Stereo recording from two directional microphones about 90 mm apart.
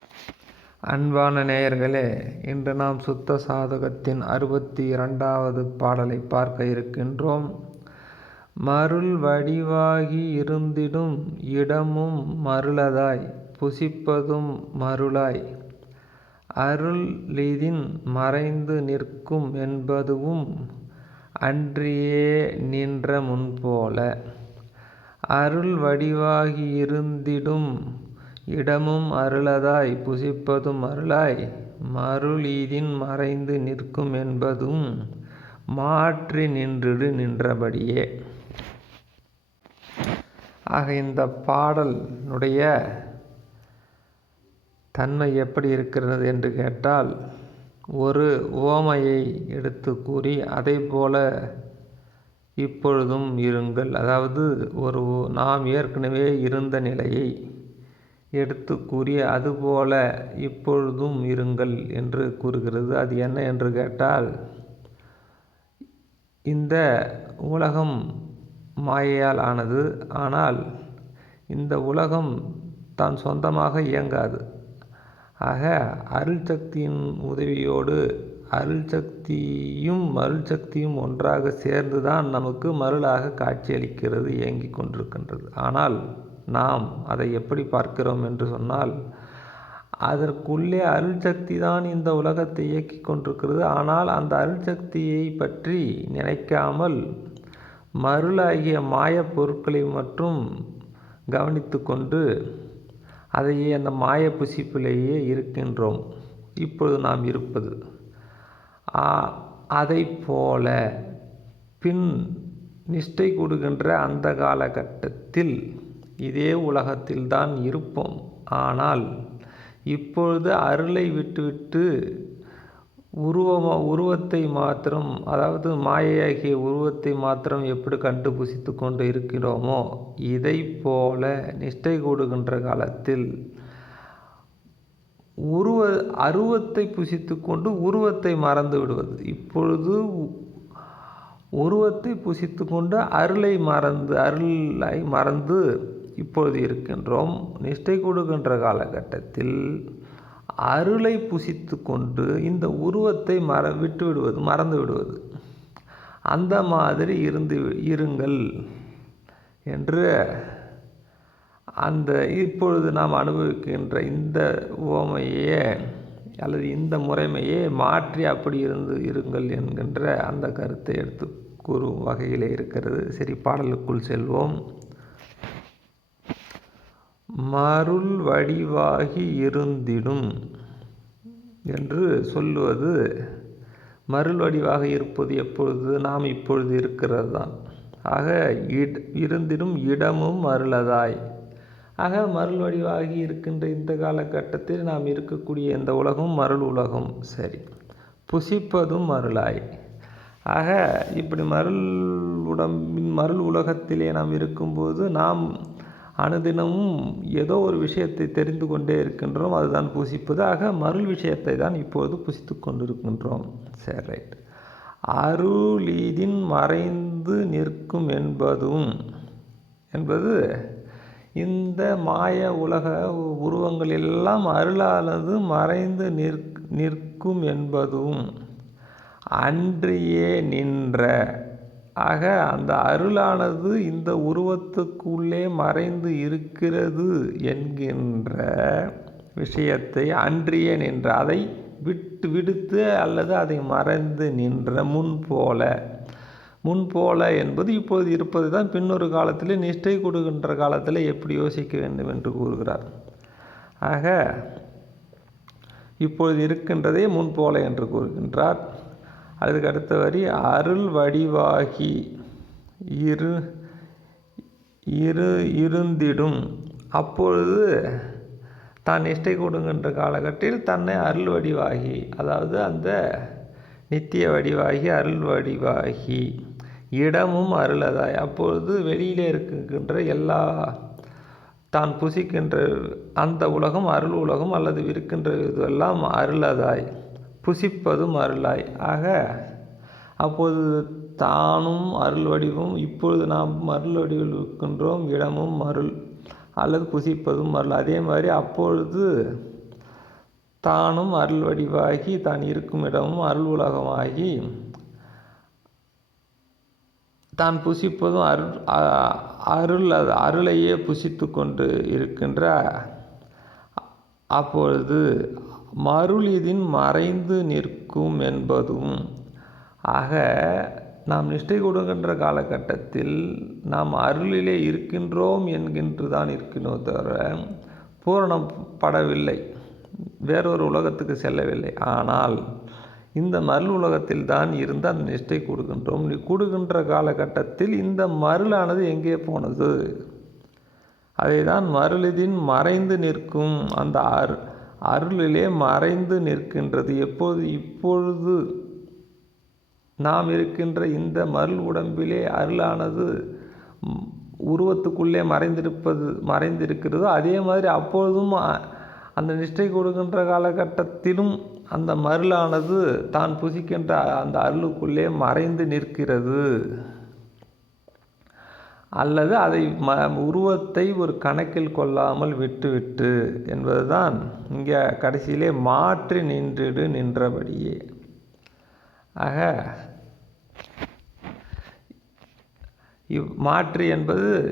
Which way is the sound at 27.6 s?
20° right (ahead or behind).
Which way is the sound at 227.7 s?
40° right (ahead or behind).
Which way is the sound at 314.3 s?
60° right (ahead or behind).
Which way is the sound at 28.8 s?
15° right (ahead or behind).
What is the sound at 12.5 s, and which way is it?
Mantra, 35° right (ahead or behind).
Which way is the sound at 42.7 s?
15° right (ahead or behind).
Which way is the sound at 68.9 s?
30° right (ahead or behind).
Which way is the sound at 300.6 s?
60° right (ahead or behind).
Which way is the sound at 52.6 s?
50° right (ahead or behind).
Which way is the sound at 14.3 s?
20° right (ahead or behind).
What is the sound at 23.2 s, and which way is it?
Mantra, 20° right (ahead or behind).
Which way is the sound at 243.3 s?
25° right (ahead or behind).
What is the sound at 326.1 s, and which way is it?
Speech, 35° right (ahead or behind).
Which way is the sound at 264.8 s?
40° right (ahead or behind).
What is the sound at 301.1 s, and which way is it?
Speech, 50° right (ahead or behind).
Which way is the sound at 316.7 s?
55° right (ahead or behind).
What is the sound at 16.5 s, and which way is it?
Mantra, 30° right (ahead or behind).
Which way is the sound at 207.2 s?
25° right (ahead or behind).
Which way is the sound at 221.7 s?
30° right (ahead or behind).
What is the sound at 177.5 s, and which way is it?
Speech, 35° right (ahead or behind).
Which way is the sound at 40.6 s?
15° right (ahead or behind).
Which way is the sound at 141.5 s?
25° right (ahead or behind).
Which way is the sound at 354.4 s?
30° right (ahead or behind).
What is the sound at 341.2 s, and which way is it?
Speech, 50° right (ahead or behind).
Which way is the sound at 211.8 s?
30° right (ahead or behind).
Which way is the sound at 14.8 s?
35° right (ahead or behind).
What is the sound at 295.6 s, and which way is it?
Speech, 40° right (ahead or behind).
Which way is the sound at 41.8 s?
35° right (ahead or behind).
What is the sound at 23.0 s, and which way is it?
Speech, 35° right (ahead or behind).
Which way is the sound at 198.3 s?
45° right (ahead or behind).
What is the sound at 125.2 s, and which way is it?
A man's voice, 15° right (ahead or behind).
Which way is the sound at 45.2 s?
45° right (ahead or behind).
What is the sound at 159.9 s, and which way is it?
Speech, 35° right (ahead or behind).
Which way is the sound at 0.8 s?
25° right (ahead or behind).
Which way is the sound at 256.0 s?
40° right (ahead or behind).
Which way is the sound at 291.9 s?
50° right (ahead or behind).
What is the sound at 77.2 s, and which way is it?
A man's voice, 35° right (ahead or behind).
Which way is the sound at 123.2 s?
20° right (ahead or behind).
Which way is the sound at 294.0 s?
55° right (ahead or behind).